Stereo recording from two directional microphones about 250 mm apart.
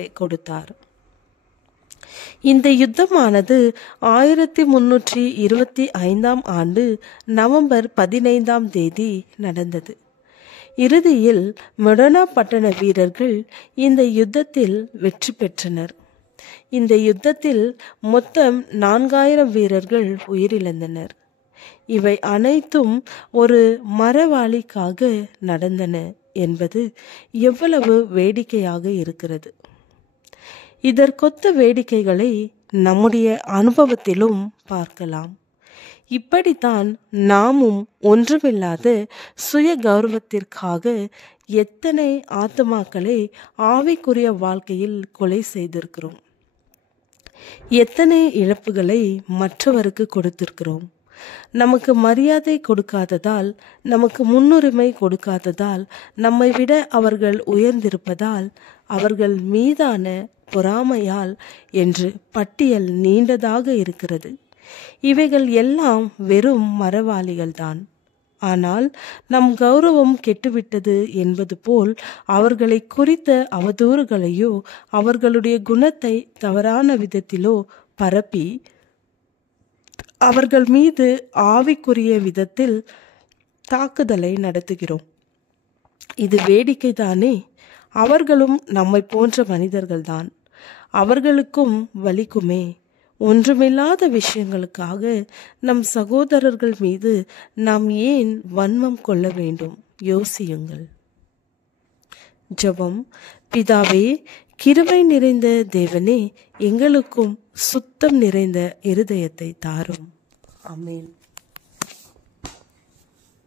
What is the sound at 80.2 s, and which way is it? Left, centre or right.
Speech, left.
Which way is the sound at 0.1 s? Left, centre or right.
Left.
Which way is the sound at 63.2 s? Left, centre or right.
Left.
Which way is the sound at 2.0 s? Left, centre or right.
Left.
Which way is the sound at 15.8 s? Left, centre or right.
Left.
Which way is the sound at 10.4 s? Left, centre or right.
Left.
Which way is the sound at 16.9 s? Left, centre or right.
Left.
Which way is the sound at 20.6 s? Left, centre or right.
Left.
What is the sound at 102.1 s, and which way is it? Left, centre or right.
A woman's voice, left.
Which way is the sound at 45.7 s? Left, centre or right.
Left.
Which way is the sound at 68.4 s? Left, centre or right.
Left.